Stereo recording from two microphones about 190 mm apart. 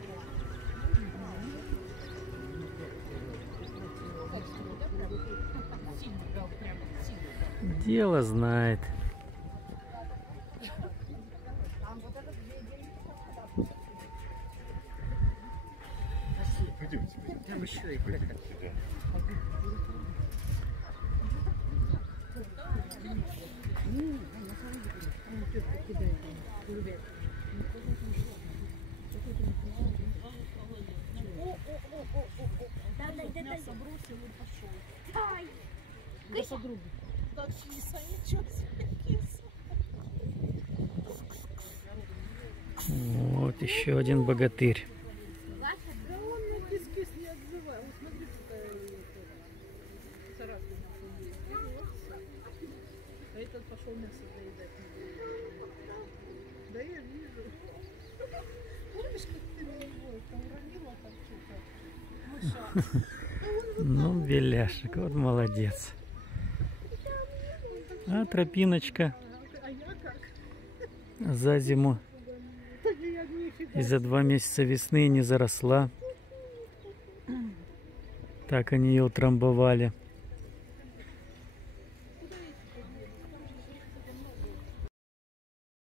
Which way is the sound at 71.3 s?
10° left (ahead or behind).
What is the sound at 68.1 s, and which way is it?
Speech, 10° left (ahead or behind).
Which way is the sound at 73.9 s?
10° left (ahead or behind).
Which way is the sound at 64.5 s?
10° left (ahead or behind).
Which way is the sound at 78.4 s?
10° left (ahead or behind).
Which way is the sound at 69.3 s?
65° right (ahead or behind).